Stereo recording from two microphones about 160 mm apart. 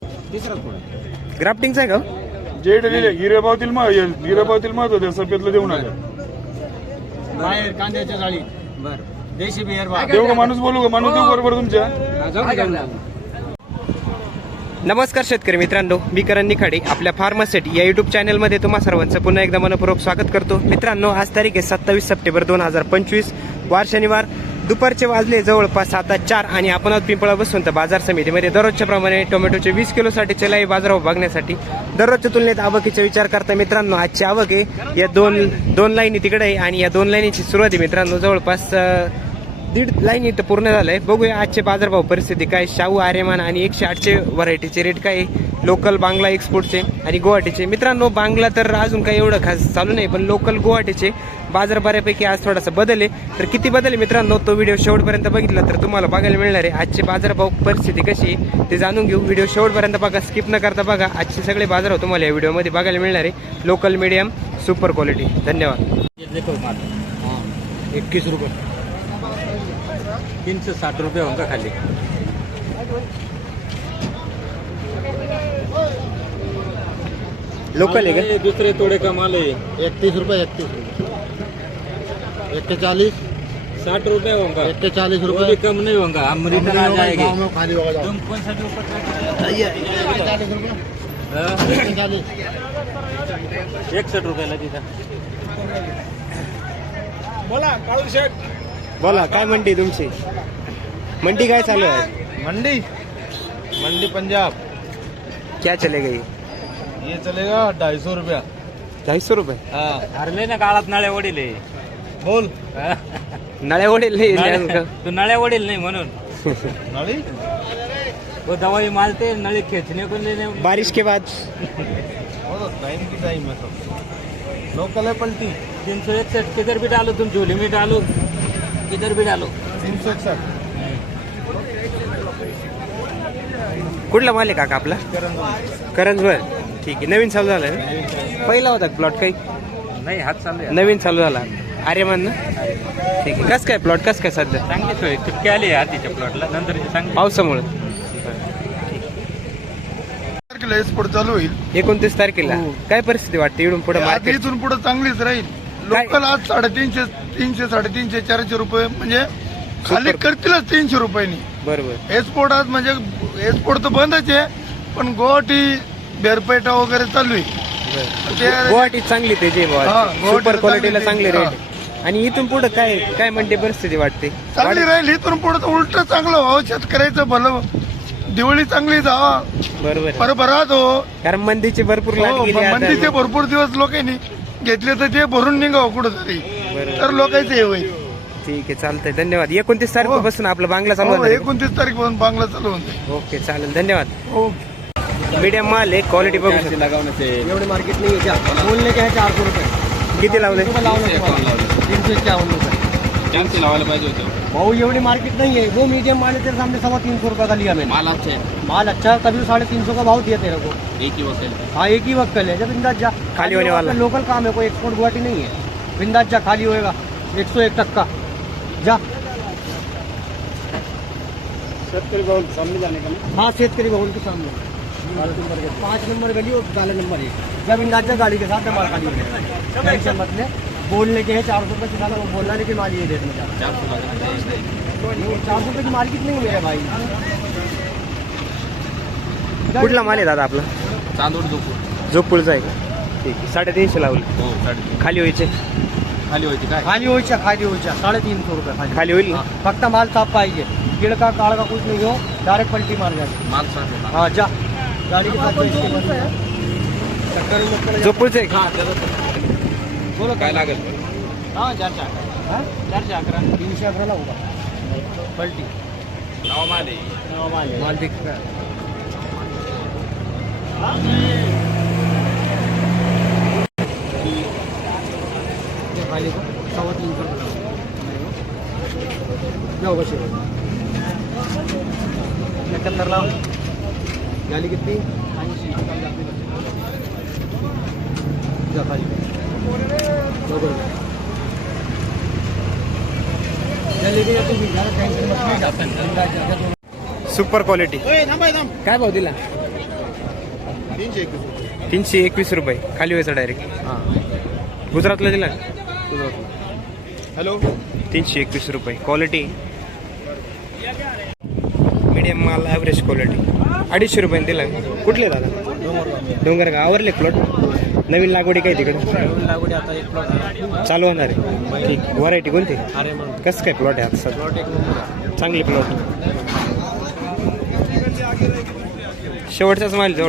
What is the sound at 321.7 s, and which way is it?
Speech, 40° right (ahead or behind).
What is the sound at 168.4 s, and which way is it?
Speech, centre (ahead or behind).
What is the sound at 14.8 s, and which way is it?
Speech, centre (ahead or behind).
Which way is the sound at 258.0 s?
10° left (ahead or behind).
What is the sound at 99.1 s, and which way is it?
Speech, 40° right (ahead or behind).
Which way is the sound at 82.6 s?
40° right (ahead or behind).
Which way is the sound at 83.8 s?
40° left (ahead or behind).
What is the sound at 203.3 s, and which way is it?
Speech, 40° right (ahead or behind).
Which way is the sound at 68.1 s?
90° right.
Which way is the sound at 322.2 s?
60° right (ahead or behind).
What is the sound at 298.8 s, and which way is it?
A man's voice, 25° left (ahead or behind).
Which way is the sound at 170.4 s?
15° right (ahead or behind).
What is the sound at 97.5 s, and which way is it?
Speech, 60° right (ahead or behind).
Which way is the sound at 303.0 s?
Centre (ahead or behind).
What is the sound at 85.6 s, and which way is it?
Speech, 40° left (ahead or behind).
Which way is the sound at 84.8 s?
40° right (ahead or behind).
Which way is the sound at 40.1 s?
10° right (ahead or behind).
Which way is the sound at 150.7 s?
Centre (ahead or behind).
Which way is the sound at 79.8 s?
40° right (ahead or behind).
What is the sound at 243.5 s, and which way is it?
Speech, 15° right (ahead or behind).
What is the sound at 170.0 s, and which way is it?
Speech, 5° left (ahead or behind).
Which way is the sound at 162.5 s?
5° right (ahead or behind).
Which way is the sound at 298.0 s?
45° left (ahead or behind).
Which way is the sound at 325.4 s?
45° right (ahead or behind).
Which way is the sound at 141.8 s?
10° left (ahead or behind).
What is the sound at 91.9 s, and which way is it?
Speech, 40° right (ahead or behind).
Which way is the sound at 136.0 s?
10° right (ahead or behind).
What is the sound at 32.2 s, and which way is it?
Speech, 25° right (ahead or behind).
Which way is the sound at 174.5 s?
15° right (ahead or behind).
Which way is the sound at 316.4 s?
65° right (ahead or behind).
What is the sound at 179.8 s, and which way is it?
A man's voice, 15° right (ahead or behind).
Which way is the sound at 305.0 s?
10° right (ahead or behind).